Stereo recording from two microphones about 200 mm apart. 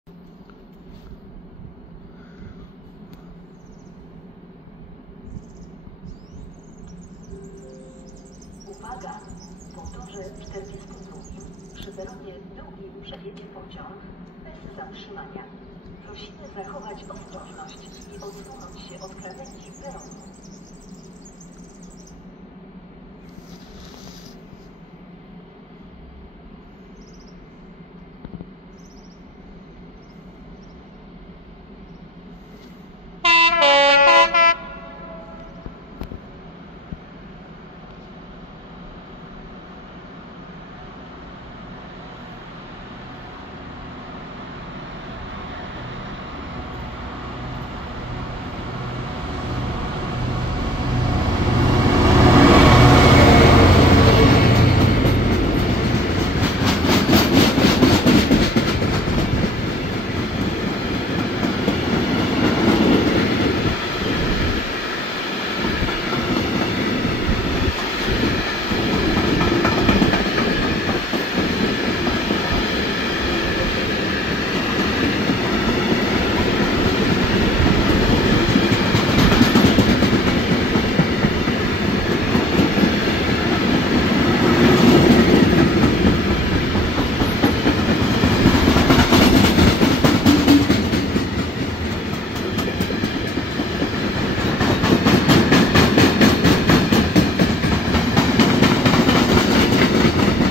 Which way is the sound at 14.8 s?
30° left (ahead or behind).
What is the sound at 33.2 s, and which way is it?
Train, 30° right (ahead or behind).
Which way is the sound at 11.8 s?
25° left (ahead or behind).